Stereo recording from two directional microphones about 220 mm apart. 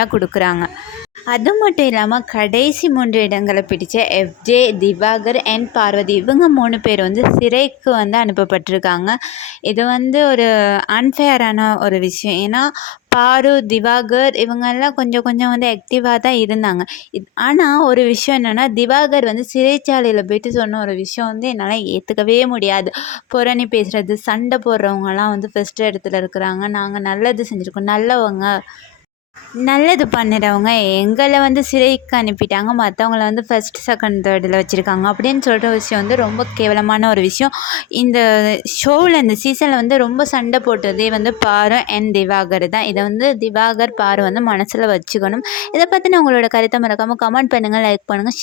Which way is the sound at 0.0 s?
45° left (ahead or behind).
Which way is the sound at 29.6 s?
45° left (ahead or behind).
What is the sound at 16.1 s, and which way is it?
A woman's voice, 45° left (ahead or behind).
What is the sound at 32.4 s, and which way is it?
Speech, 40° left (ahead or behind).